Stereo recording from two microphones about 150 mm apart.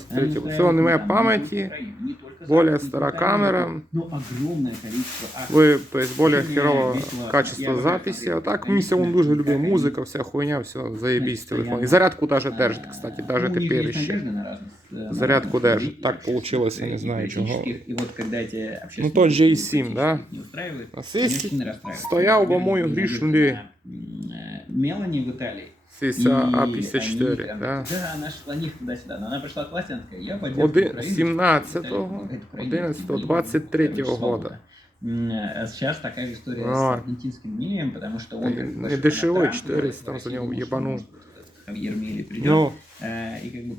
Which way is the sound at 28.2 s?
25° right (ahead or behind).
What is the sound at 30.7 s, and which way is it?
Speech, 10° right (ahead or behind).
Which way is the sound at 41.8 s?
15° left (ahead or behind).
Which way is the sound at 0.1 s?
20° right (ahead or behind).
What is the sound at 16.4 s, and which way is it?
Speech, 40° right (ahead or behind).